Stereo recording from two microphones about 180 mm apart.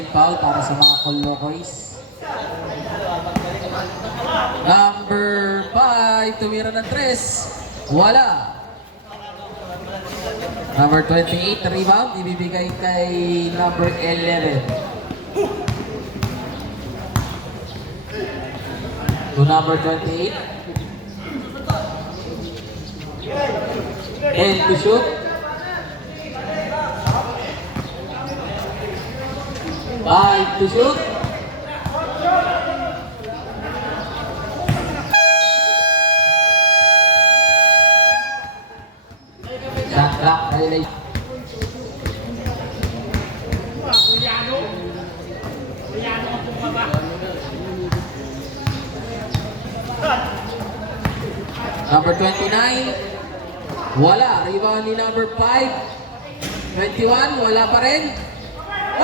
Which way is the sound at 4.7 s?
60° right (ahead or behind).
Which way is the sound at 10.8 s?
65° right (ahead or behind).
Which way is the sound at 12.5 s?
55° right (ahead or behind).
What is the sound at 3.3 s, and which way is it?
Basketball bounce, 5° right (ahead or behind).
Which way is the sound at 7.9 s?
65° right (ahead or behind).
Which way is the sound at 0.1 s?
55° right (ahead or behind).